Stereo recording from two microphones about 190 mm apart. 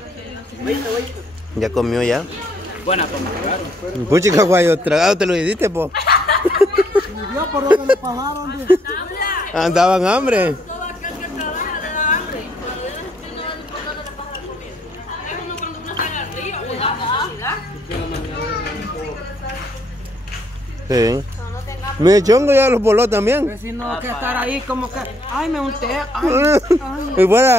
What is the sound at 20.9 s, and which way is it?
A man's voice, 20° right (ahead or behind).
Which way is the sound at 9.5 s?
Centre (ahead or behind).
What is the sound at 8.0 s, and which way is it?
Speech, 20° right (ahead or behind).